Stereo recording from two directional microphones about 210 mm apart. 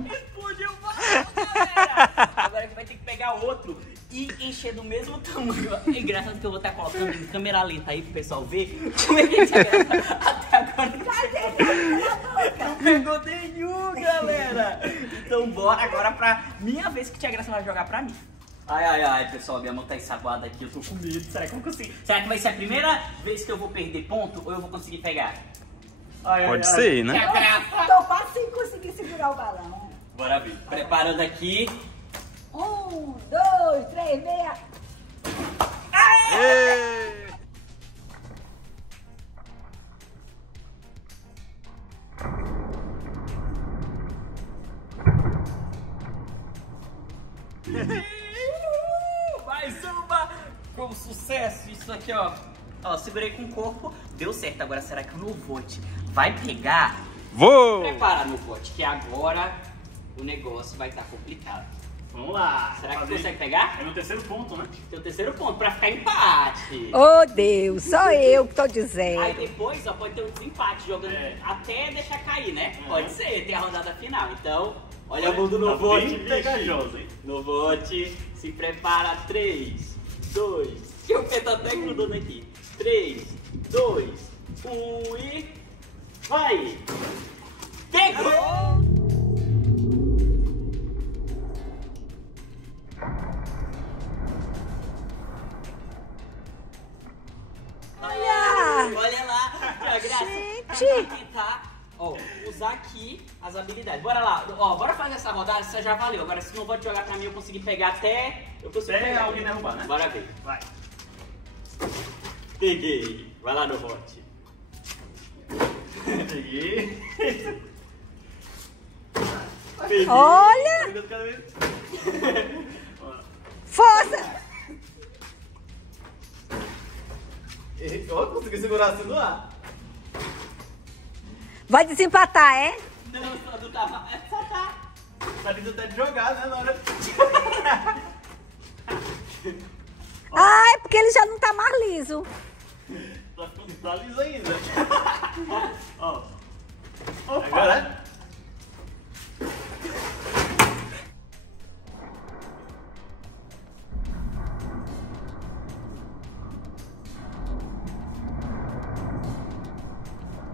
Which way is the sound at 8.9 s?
5° left (ahead or behind).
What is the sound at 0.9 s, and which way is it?
Snicker, 5° left (ahead or behind).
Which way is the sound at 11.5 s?
5° left (ahead or behind).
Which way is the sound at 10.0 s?
20° left (ahead or behind).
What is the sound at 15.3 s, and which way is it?
A man's voice, 20° left (ahead or behind).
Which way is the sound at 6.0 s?
20° left (ahead or behind).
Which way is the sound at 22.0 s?
30° right (ahead or behind).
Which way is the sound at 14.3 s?
10° left (ahead or behind).